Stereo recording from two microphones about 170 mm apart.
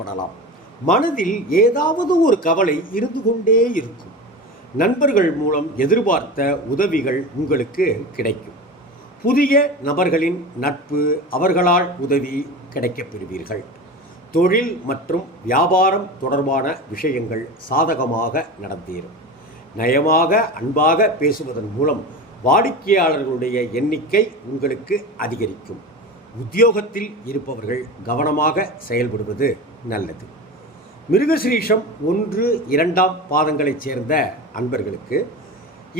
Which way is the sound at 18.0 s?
55° left (ahead or behind).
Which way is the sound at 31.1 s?
60° left (ahead or behind).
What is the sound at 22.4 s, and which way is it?
A man's voice, 55° left (ahead or behind).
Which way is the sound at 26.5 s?
55° left (ahead or behind).